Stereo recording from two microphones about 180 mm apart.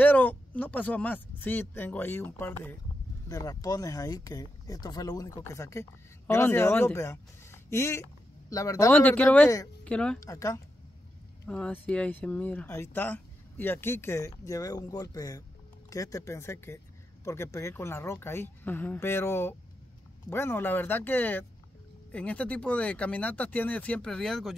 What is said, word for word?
Pero no pasó a más. Sí, tengo ahí un par de, de raspones ahí, que esto fue lo único que saqué. Gracias a Dios, vea. Y la verdad, ¿dónde? La verdad quiero ver, quiero ver. Acá. Ah, sí, ahí se mira. Ahí está. Y aquí que llevé un golpe, que este pensé que, porque pegué con la roca ahí. Ajá. Pero, bueno, la verdad que en este tipo de caminatas tiene siempre riesgo.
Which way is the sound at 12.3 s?
5° left (ahead or behind).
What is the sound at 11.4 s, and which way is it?
Speech, 5° left (ahead or behind).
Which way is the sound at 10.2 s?
15° left (ahead or behind).